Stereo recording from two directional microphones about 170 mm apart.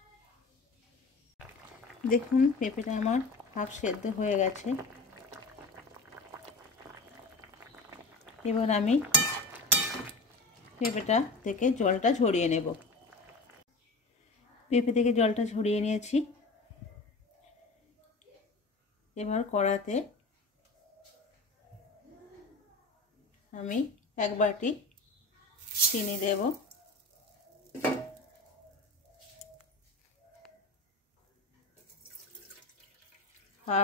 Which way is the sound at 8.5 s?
40° left (ahead or behind).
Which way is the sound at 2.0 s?
50° left (ahead or behind).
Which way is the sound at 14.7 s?
45° left (ahead or behind).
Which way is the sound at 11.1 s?
45° left (ahead or behind).